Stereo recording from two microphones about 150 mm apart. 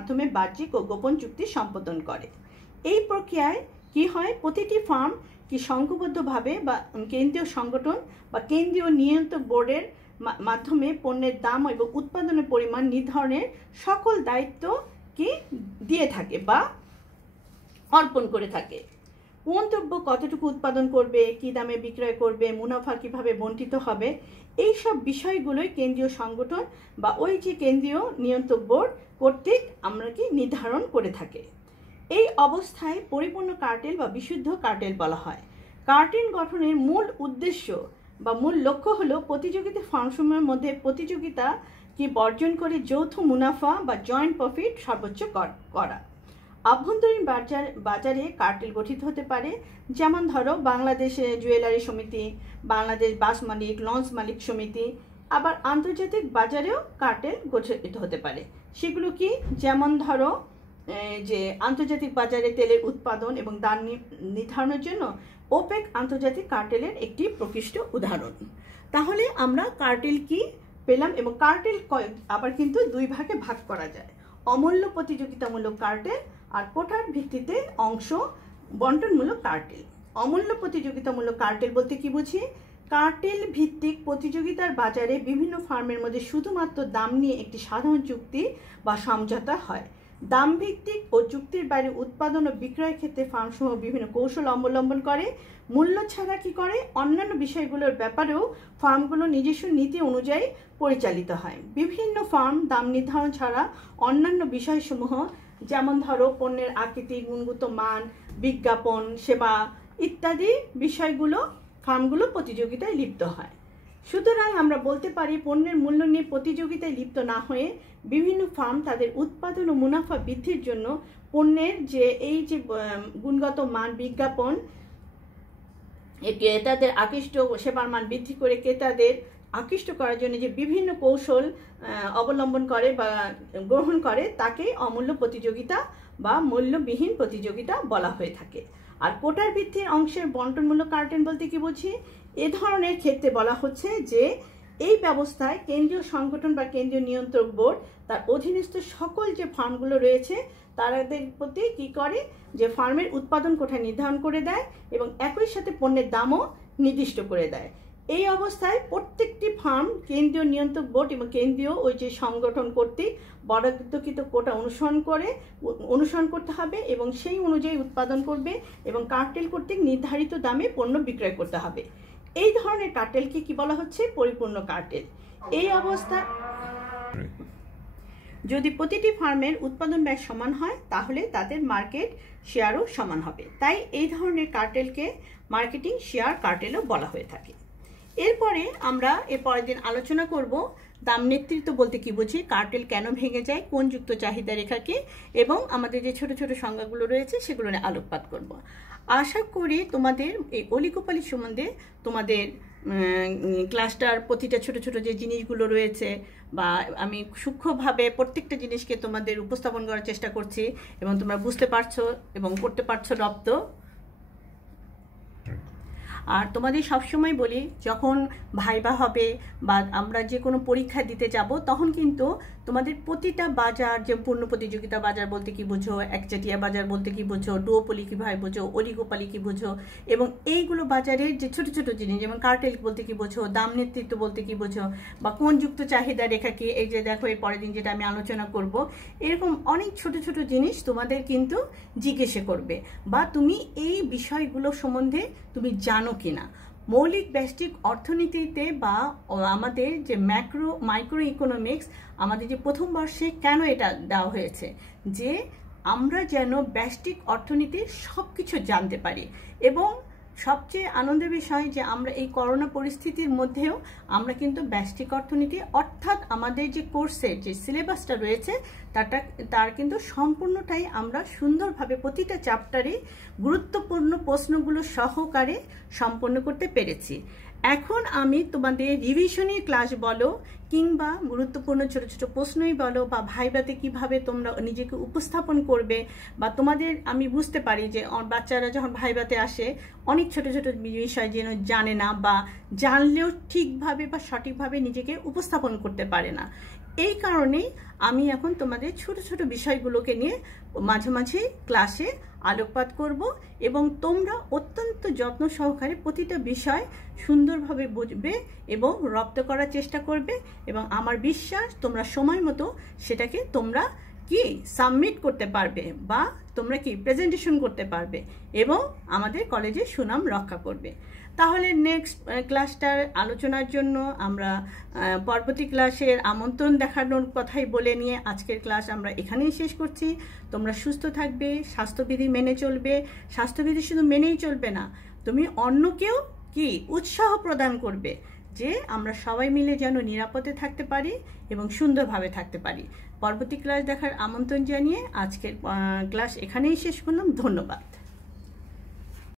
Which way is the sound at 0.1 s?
Centre (ahead or behind).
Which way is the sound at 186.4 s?
10° left (ahead or behind).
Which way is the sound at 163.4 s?
10° left (ahead or behind).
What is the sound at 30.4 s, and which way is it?
Speech, 5° left (ahead or behind).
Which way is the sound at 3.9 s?
5° left (ahead or behind).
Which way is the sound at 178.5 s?
10° left (ahead or behind).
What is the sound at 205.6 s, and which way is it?
Speech, 5° left (ahead or behind).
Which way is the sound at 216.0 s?
10° left (ahead or behind).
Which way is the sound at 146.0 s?
10° left (ahead or behind).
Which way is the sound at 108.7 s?
10° left (ahead or behind).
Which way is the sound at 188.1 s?
5° left (ahead or behind).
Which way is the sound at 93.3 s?
10° left (ahead or behind).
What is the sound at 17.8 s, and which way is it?
A woman's voice, 10° left (ahead or behind).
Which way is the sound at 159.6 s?
10° left (ahead or behind).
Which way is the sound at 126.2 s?
10° left (ahead or behind).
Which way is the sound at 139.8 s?
10° left (ahead or behind).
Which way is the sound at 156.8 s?
10° left (ahead or behind).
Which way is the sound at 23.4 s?
5° left (ahead or behind).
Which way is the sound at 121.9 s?
10° left (ahead or behind).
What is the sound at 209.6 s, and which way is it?
A woman's voice, 5° left (ahead or behind).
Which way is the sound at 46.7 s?
5° left (ahead or behind).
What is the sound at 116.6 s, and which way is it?
A woman's voice, 10° left (ahead or behind).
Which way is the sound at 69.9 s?
15° left (ahead or behind).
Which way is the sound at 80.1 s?
5° left (ahead or behind).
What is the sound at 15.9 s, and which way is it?
Speech, 10° left (ahead or behind).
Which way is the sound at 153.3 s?
10° left (ahead or behind).